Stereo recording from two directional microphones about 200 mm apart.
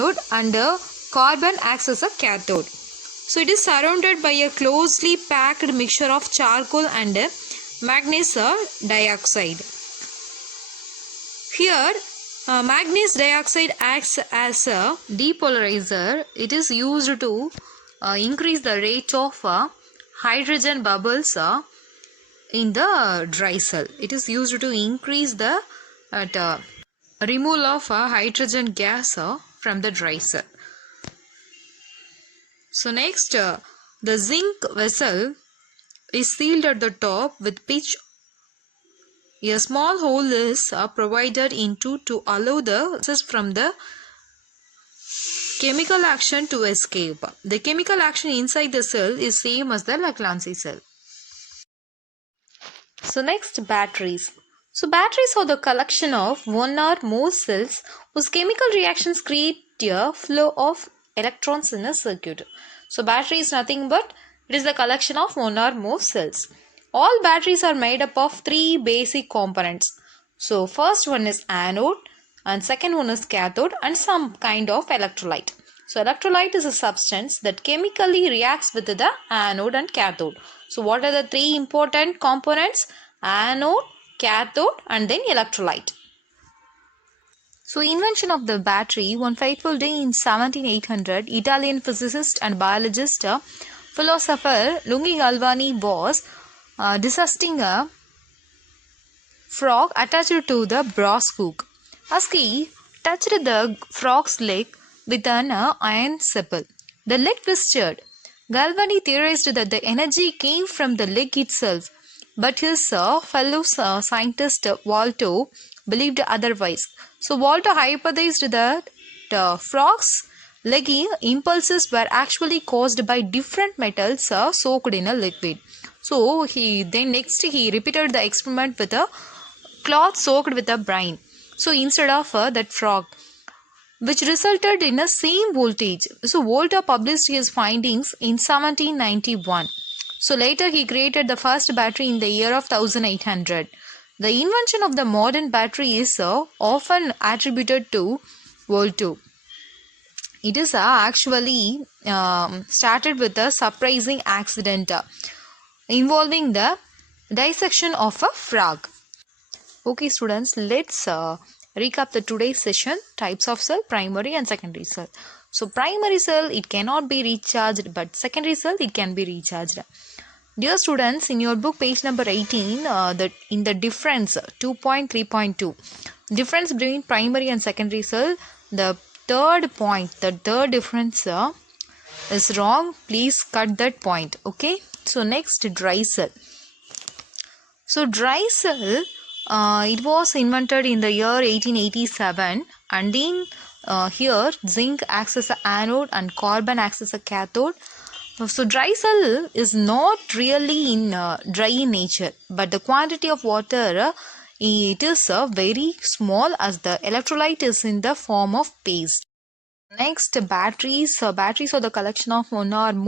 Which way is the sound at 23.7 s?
25° right (ahead or behind).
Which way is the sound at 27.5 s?
25° right (ahead or behind).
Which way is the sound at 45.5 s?
30° right (ahead or behind).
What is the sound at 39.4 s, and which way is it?
Speech, 30° right (ahead or behind).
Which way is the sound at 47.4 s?
30° right (ahead or behind).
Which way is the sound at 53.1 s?
5° right (ahead or behind).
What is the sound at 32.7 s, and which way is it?
Speech, 35° right (ahead or behind).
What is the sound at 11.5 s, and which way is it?
Speech, 35° right (ahead or behind).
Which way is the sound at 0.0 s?
15° right (ahead or behind).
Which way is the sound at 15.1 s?
20° right (ahead or behind).